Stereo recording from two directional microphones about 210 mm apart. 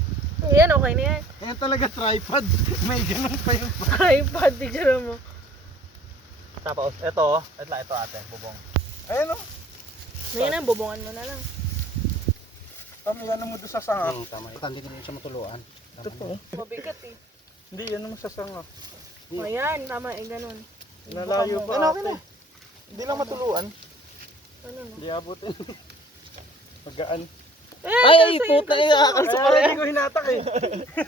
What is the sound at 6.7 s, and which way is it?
Speech, 10° right (ahead or behind).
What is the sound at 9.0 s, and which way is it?
Speech, 10° left (ahead or behind).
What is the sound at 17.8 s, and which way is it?
Speech, 15° left (ahead or behind).